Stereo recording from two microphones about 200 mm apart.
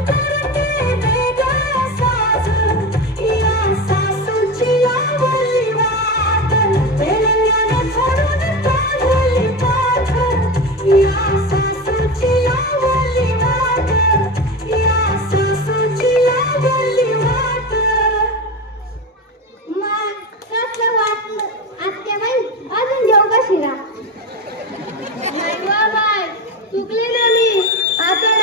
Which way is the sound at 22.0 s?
50° left (ahead or behind).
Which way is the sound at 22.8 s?
50° left (ahead or behind).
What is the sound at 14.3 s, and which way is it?
Music, 50° left (ahead or behind).